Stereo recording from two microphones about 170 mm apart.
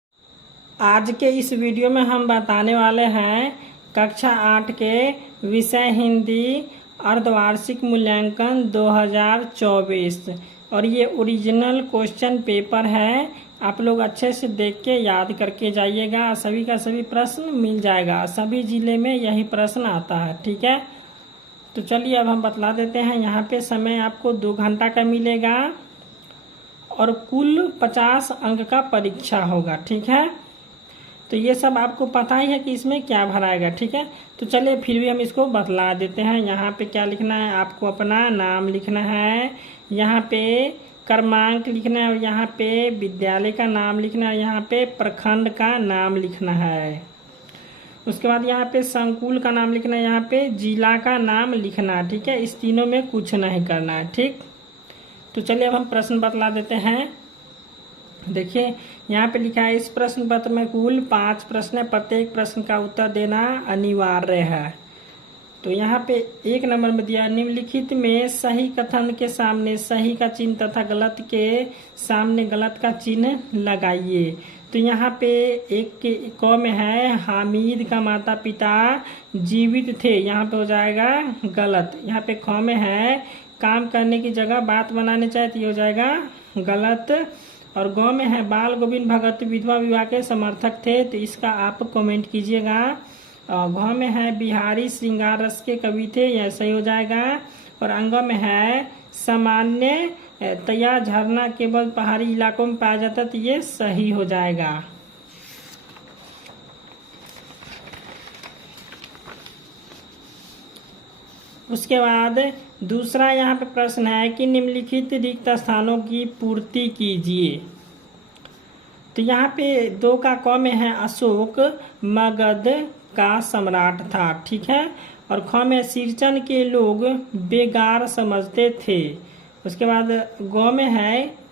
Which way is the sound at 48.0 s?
60° right (ahead or behind).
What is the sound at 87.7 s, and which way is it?
Speech, 60° right (ahead or behind).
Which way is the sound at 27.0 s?
40° right (ahead or behind).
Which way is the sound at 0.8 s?
40° right (ahead or behind).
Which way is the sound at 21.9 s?
35° right (ahead or behind).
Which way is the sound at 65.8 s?
45° right (ahead or behind).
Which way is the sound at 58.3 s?
50° right (ahead or behind).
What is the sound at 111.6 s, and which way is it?
A woman's voice, 45° right (ahead or behind).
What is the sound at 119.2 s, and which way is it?
A woman's voice, 50° right (ahead or behind).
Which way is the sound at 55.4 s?
40° right (ahead or behind).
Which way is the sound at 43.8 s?
45° right (ahead or behind).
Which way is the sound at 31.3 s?
45° right (ahead or behind).